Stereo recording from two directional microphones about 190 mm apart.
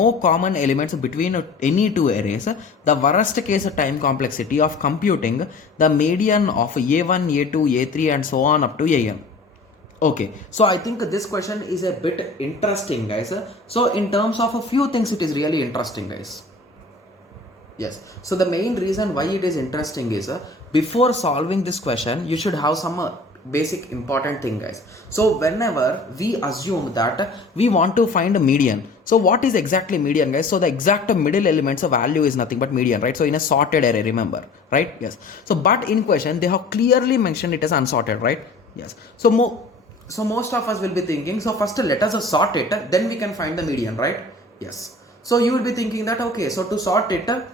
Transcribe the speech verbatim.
no common elements between any two arrays, the worst case time complexity of computing the median of A one, A two, A three and so on up to A n. Okay, so I think this question is a bit interesting, guys. So in terms of a few things, it is really interesting, guys. Yes, so the main reason why it is interesting is uh, before solving this question, you should have some uh, basic important thing, guys. So whenever we assume that we want to find a median, so what is exactly median, guys? So the exact middle elements of value is nothing but median, right? So in a sorted array, remember, right? Yes. So but in question they have clearly mentioned it as unsorted, right? Yes. So more so most of us will be thinking, so first let us sort it, then we can find the median, right? Yes. So you will be thinking that, okay, so to sort it,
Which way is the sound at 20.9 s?
35° left (ahead or behind).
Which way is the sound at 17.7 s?
15° left (ahead or behind).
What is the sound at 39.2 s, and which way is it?
Speech, 45° left (ahead or behind).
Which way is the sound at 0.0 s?
40° left (ahead or behind).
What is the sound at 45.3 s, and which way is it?
Speech, 15° left (ahead or behind).